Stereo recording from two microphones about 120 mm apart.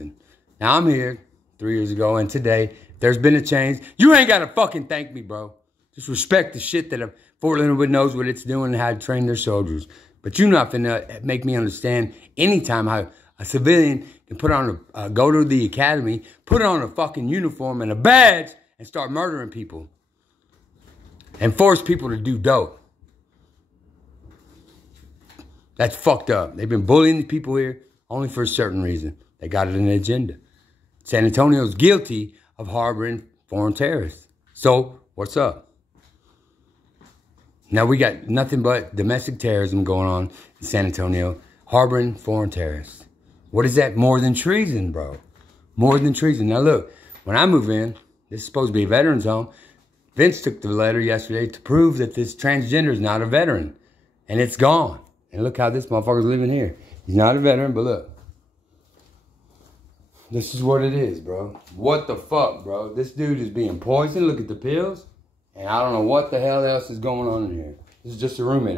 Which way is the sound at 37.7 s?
15° right (ahead or behind).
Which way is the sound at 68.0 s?
40° right (ahead or behind).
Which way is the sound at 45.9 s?
15° right (ahead or behind).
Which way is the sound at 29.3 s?
5° right (ahead or behind).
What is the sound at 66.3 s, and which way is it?
Speech, 25° right (ahead or behind).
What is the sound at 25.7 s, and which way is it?
Speech, 10° right (ahead or behind).